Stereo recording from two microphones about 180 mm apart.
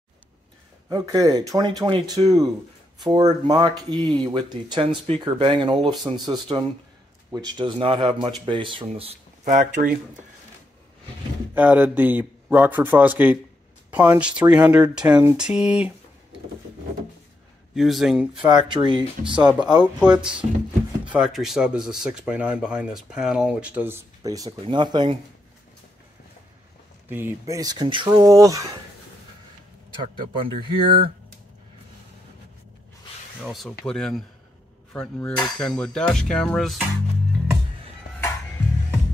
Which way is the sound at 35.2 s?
25° left (ahead or behind).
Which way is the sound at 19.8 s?
5° right (ahead or behind).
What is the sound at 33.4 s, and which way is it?
Speech, centre (ahead or behind).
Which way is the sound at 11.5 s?
10° right (ahead or behind).